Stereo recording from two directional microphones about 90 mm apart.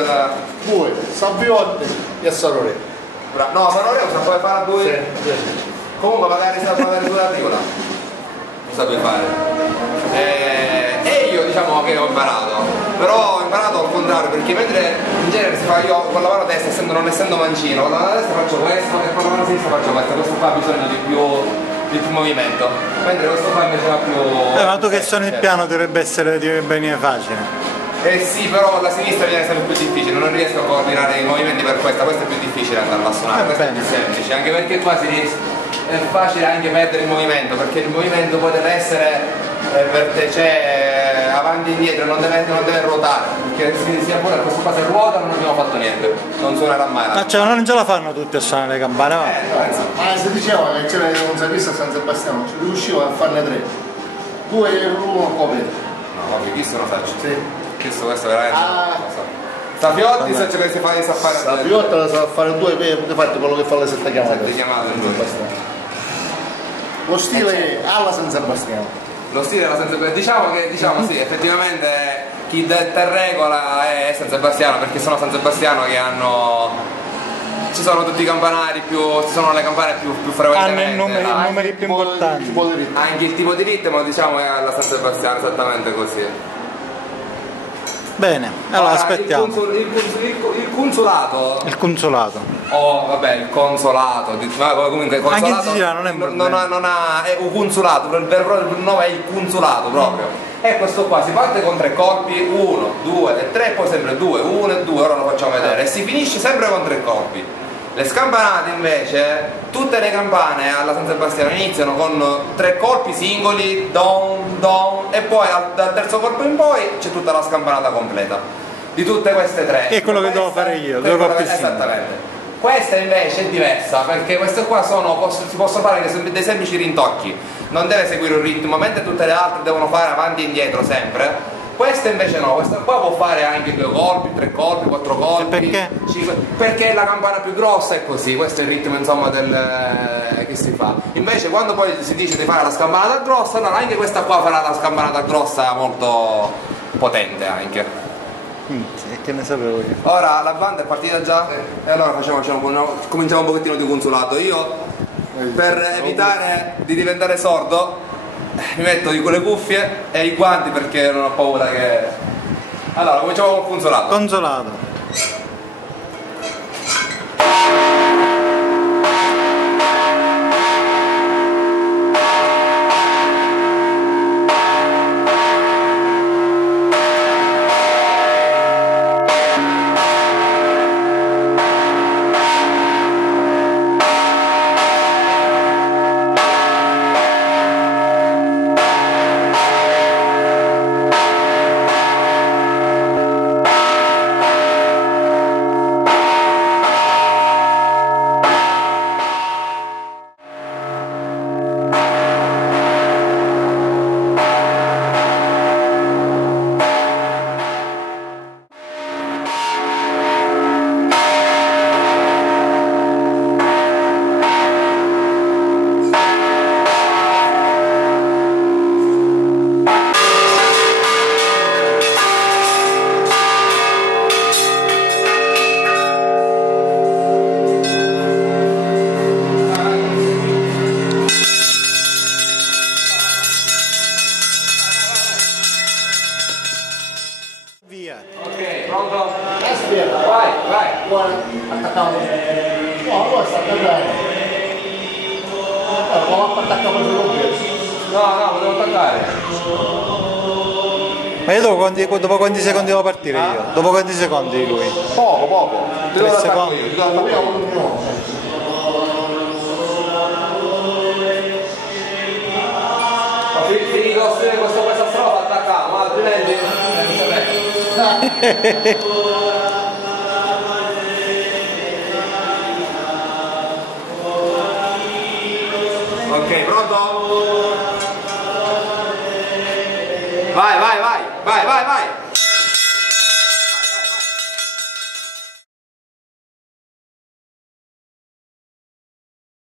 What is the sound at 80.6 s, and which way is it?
A man's voice, 10° right (ahead or behind).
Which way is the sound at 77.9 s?
10° left (ahead or behind).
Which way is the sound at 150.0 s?
30° left (ahead or behind).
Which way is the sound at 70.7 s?
35° left (ahead or behind).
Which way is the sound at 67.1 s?
30° right (ahead or behind).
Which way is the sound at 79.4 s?
15° left (ahead or behind).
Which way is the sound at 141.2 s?
35° right (ahead or behind).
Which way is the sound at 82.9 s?
35° left (ahead or behind).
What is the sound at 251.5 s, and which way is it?
A man's voice, 5° left (ahead or behind).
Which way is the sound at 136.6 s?
30° right (ahead or behind).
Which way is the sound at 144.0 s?
Centre (ahead or behind).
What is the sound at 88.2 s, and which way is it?
Speech, 5° left (ahead or behind).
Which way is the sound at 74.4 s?
10° left (ahead or behind).